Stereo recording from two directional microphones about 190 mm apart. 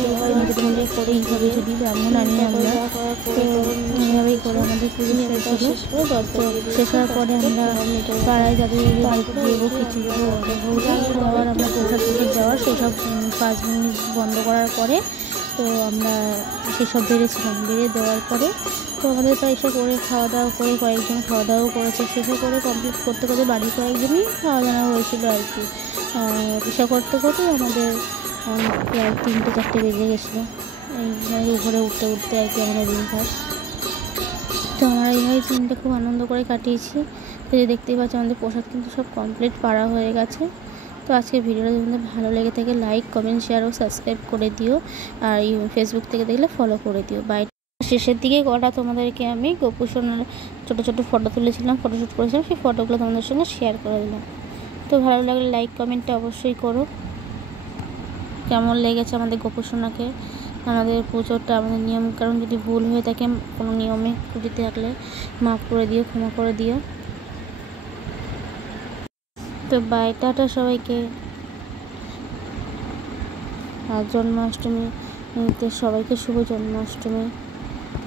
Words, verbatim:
তোমাদের করে এইভাবে যদি ব্রাহ্মণ আনিয়ে আমরা তো এইভাবেই করে আমাদের পুজো শেষ ছিল। তো শেষ হওয়ার পরে আমরা পাড়ায় যাদের বাড়িতে দেবো কিছু আবার আমরা প্রসাদ প্রসাদ দেওয়ার সেসব পাঁচ মিনিট বন্ধ করার পরে তো আমরা সেসব বেড়েছিলাম। বেড়ে দেওয়ার পরে তো আমাদের প্রায় এসব করে খাওয়া দাওয়া করে কয়েকজন খাওয়া দাওয়াও করেছে। সেসব করে কমপ্লিট করতে করতে বাড়ির কয়েকজনই খাওয়া দাওয়া হয়েছিল আর কি। এসব করতে করতে আমাদের প্রায় তিনটে চারটে বেজে গেছিলো এই উপরে উঠতে উঠতে আর কি আমাদের দিন কাজ। তো আমরা এইভাবে দিনটা খুব আনন্দ করে কাটিয়েছি। তো যে দেখতেই পাচ্ছি আমাদের প্রসাদ কিন্তু সব কমপ্লিট পাড়া হয়ে গেছে। তো আজকে ভিডিওটা যদি ভালো লেগে থাকে লাইক কমেন্ট শেয়ার ও সাবস্ক্রাইব করে দিও, আর ফেসবুক থেকে দেখলে ফলো করে দিও। বাই। শেষের দিকে কটা তোমাদেরকে আমি গোপুসোনার ছোটো ছোটো ফটো তুলেছিলাম, ফটোশ্যুট করেছিলাম, সেই ফটোগুলো তোমাদের সঙ্গে শেয়ার করে দিলাম। তো ভালো লাগলে লাইক কমেন্টটা অবশ্যই করো। কেমন লেগেছে আমাদের গোপুসোনাকে, আমাদের পুজোটা, আমাদের নিয়মকানুন যদি ভুল হয়ে থাকে কোনো নিয়মে ত্রুটি থাকলে মাফ করে দিও, ক্ষমা করে দিও। তো বাই, টাটা সবাইকে। আর জন্মাষ্টমীতে সবাইকে শুভ জন্মাষ্টমী।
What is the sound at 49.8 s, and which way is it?
Speech, 25° right (ahead or behind).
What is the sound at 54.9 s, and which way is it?
Speech, 25° right (ahead or behind).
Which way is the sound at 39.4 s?
40° right (ahead or behind).